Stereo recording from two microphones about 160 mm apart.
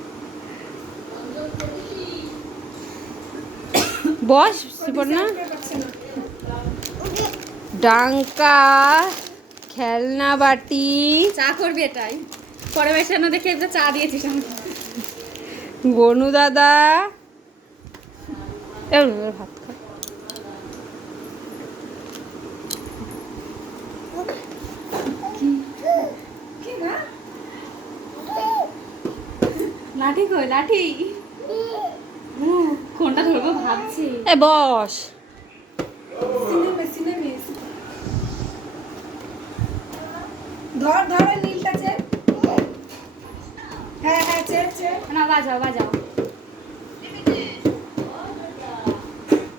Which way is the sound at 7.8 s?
5° right (ahead or behind).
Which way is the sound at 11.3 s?
70° right (ahead or behind).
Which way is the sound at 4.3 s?
10° right (ahead or behind).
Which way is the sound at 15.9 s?
5° right (ahead or behind).